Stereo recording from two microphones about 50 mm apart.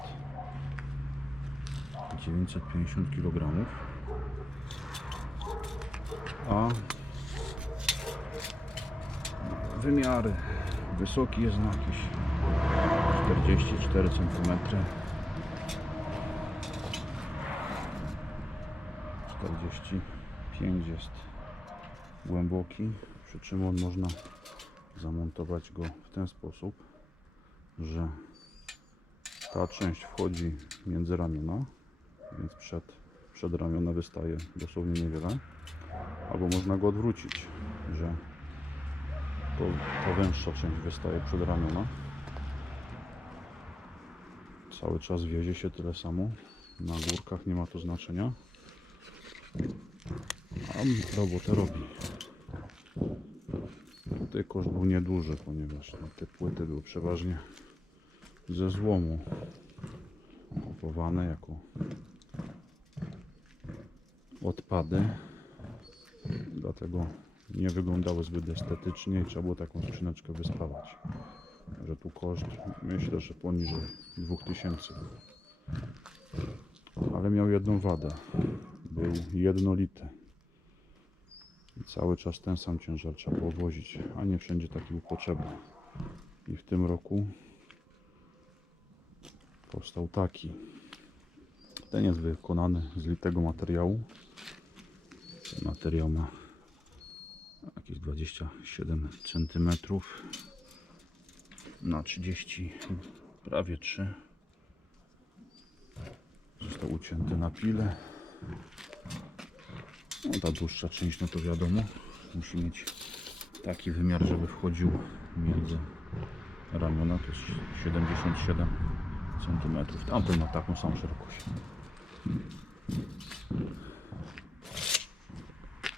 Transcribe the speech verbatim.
dziewięćset pięćdziesiąt kilogramów, a wymiary, wysoki jest na jakieś czterdzieści cztery centymetry, czterdzieści pięć jest głęboki, przy czym on można zamontować go w ten sposób, że ta część wchodzi między ramiona, więc przed, przed ramiona wystaje dosłownie niewiele, albo można go odwrócić, że to, ta węższa część wystaje przed ramiona. Cały czas wiezie się tyle samo, na górkach nie ma to znaczenia, a robotę robi. Tutaj koszt był nieduży, ponieważ te płyty były przeważnie ze złomu kupowane jako odpady, dlatego nie wyglądały zbyt estetycznie i trzeba było taką skrzyneczkę wyspawać. Że tu koszt, myślę, że poniżej dwóch tysięcy. Ale miał jedną wadę, był jednolity i cały czas ten sam ciężar trzeba było wozić, a nie wszędzie taki był potrzebny. I w tym roku powstał taki. Ten jest wykonany z litego materiału. Ten materiał ma jakieś dwadzieścia siedem centymetrów na trzydzieści, prawie trzy. Został ucięty na pile. No, ta dłuższa część, no to wiadomo, musi mieć taki wymiar, żeby wchodził między ramiona. To jest siedemdziesiąt siedem centymetrów. Tamten ma taką samą szerokość.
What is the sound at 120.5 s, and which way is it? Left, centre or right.
Speech, left.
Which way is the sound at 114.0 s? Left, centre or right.
Right.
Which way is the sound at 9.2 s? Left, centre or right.
Centre.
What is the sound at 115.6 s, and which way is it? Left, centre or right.
Speech, right.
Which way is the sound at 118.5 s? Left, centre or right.
Centre.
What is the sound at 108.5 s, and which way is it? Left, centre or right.
Roaring cats, centre.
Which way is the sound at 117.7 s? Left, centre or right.
Right.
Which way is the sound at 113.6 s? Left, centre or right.
Right.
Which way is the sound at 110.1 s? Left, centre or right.
Centre.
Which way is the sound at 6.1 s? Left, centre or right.
Centre.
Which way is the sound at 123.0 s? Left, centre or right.
Centre.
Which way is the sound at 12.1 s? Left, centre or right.
Centre.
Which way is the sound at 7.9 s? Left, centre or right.
Centre.